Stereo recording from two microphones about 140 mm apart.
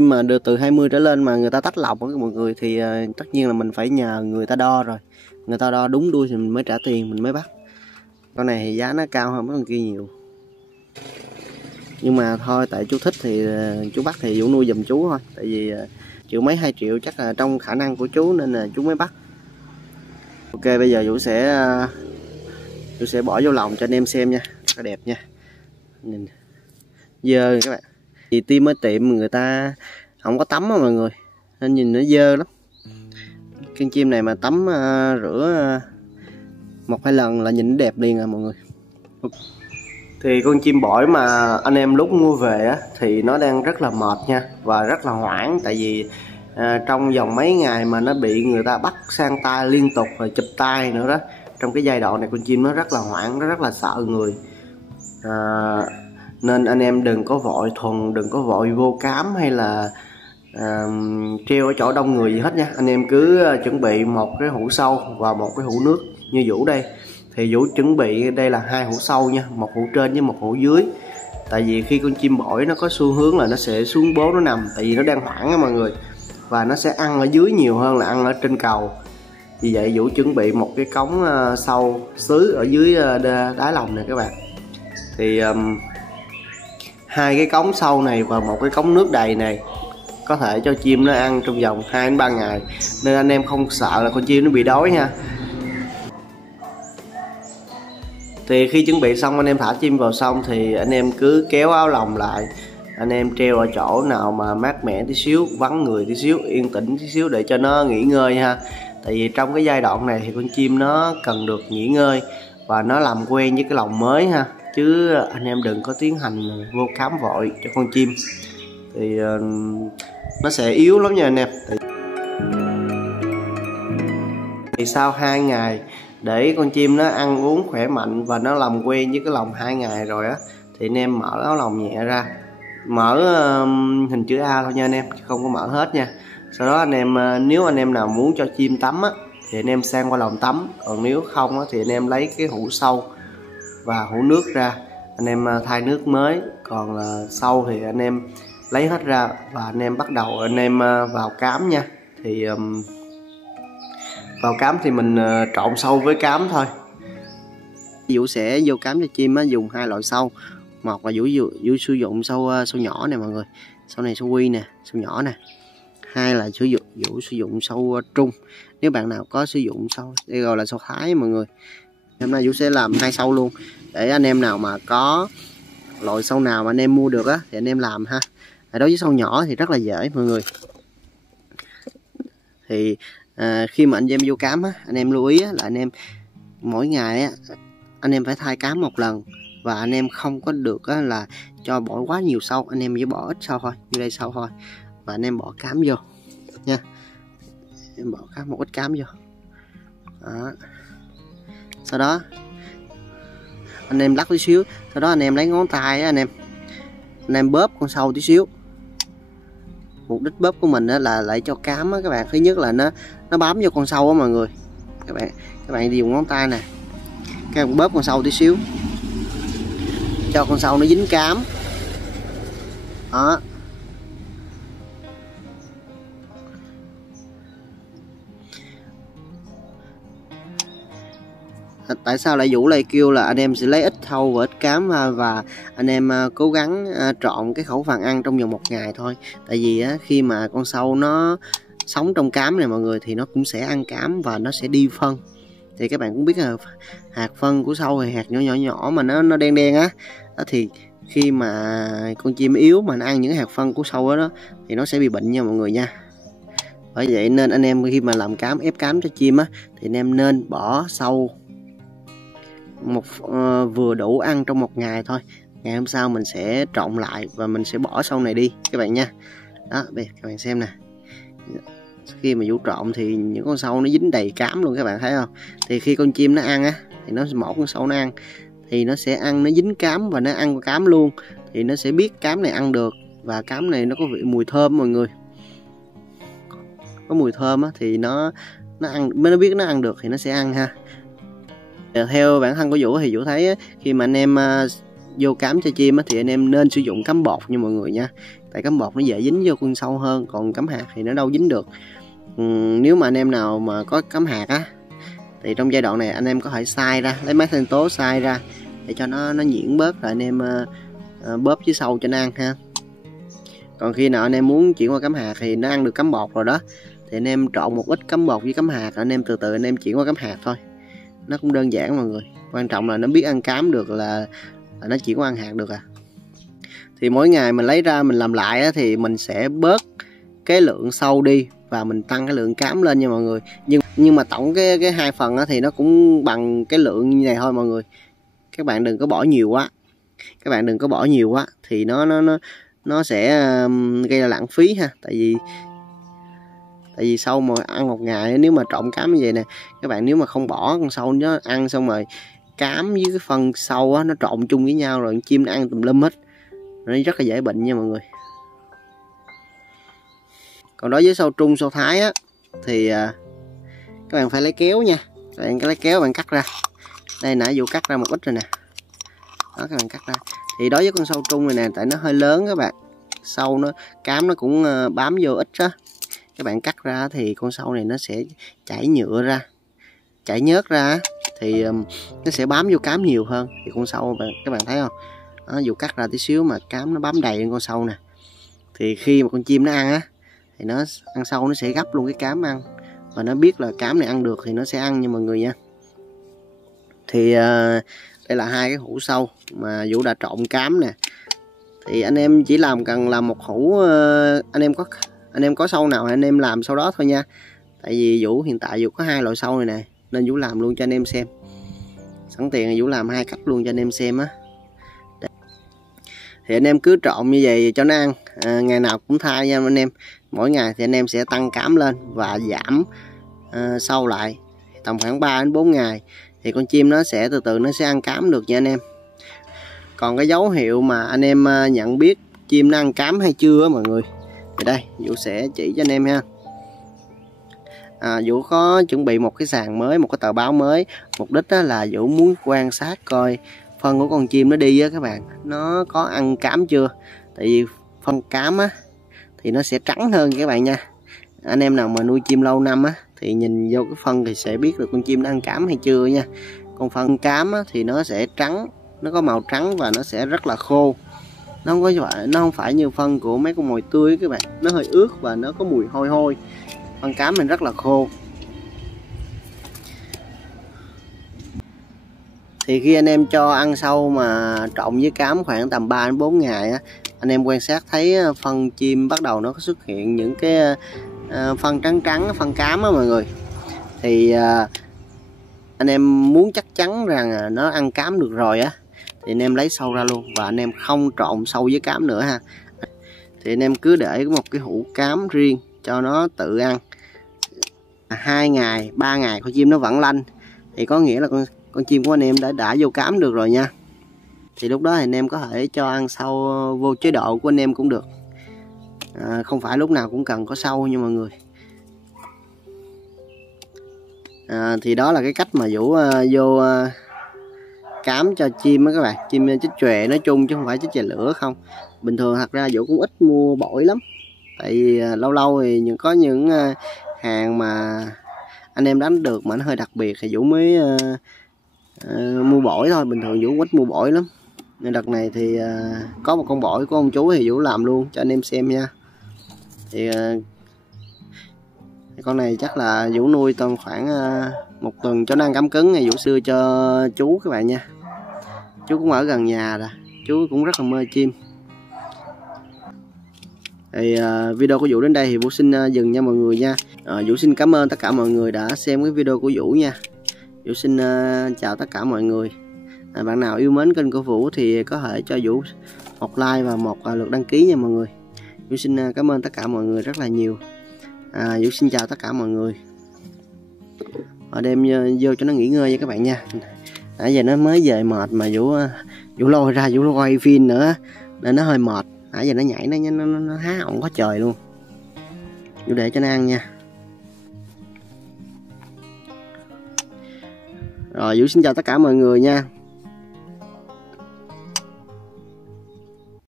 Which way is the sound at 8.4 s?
15° right (ahead or behind).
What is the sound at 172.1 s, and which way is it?
Speech, 20° left (ahead or behind).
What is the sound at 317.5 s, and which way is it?
Speech, 10° left (ahead or behind).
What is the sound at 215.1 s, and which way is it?
Speech, 10° right (ahead or behind).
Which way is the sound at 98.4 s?
Centre (ahead or behind).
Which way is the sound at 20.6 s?
20° right (ahead or behind).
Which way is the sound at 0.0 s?
35° right (ahead or behind).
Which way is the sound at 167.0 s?
5° right (ahead or behind).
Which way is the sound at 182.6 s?
5° left (ahead or behind).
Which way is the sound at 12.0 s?
30° right (ahead or behind).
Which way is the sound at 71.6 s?
10° left (ahead or behind).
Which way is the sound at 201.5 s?
Centre (ahead or behind).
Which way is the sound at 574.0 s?
40° right (ahead or behind).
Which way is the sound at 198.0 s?
5° right (ahead or behind).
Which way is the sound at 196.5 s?
30° left (ahead or behind).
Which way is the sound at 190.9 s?
Centre (ahead or behind).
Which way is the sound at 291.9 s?
5° right (ahead or behind).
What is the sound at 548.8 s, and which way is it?
Speech, 10° right (ahead or behind).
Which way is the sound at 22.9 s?
15° right (ahead or behind).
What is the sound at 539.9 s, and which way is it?
Speech, centre (ahead or behind).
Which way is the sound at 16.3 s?
35° right (ahead or behind).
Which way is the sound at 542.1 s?
Centre (ahead or behind).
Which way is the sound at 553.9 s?
5° right (ahead or behind).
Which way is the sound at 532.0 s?
10° left (ahead or behind).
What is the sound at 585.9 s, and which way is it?
Speech, 15° left (ahead or behind).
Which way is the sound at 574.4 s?
15° right (ahead or behind).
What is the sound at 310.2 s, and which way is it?
Speech, centre (ahead or behind).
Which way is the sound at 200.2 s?
10° right (ahead or behind).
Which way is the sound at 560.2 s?
15° right (ahead or behind).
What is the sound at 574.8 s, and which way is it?
Speech, centre (ahead or behind).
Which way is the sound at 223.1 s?
5° right (ahead or behind).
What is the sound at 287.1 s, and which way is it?
Speech, 15° right (ahead or behind).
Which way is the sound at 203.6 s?
5° right (ahead or behind).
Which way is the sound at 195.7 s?
35° left (ahead or behind).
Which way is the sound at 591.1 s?
5° left (ahead or behind).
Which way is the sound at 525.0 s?
5° left (ahead or behind).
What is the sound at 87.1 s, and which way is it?
Speech, 5° left (ahead or behind).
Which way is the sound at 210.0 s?
5° right (ahead or behind).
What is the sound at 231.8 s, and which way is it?
Speech, centre (ahead or behind).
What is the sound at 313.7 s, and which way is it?
Speech, 5° right (ahead or behind).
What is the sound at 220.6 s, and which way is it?
Speech, 5° right (ahead or behind).